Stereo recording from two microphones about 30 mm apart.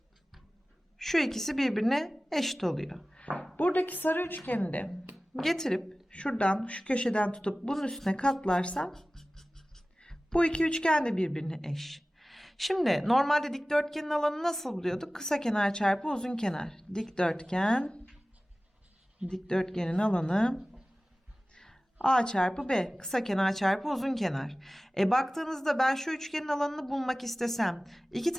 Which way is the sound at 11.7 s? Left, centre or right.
Centre.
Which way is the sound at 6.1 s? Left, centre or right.
Left.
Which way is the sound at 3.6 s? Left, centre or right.
Left.